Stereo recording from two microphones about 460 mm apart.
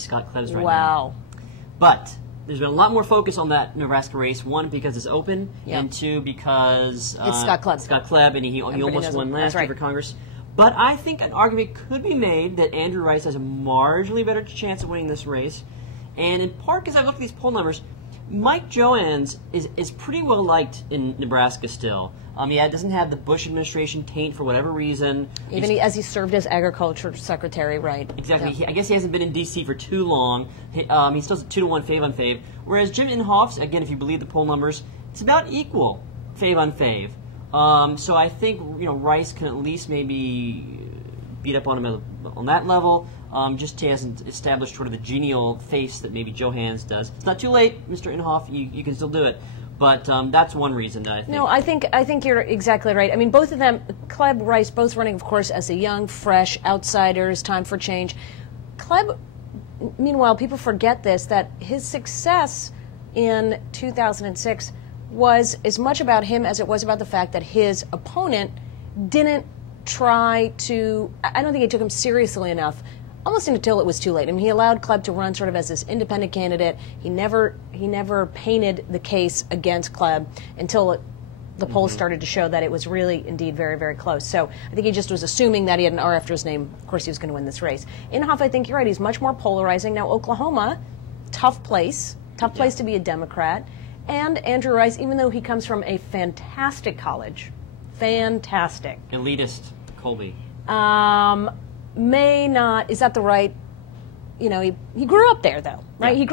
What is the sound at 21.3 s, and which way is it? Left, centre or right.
Speech, right.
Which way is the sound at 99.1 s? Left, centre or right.
Right.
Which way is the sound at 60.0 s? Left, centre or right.
Left.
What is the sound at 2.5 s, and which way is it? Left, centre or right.
Speech, right.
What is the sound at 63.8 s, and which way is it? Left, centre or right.
A woman's voice, left.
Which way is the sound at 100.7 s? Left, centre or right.
Left.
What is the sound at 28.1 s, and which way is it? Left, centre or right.
Speech, right.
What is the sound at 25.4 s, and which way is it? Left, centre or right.
A woman's voice, left.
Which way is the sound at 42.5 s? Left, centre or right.
Right.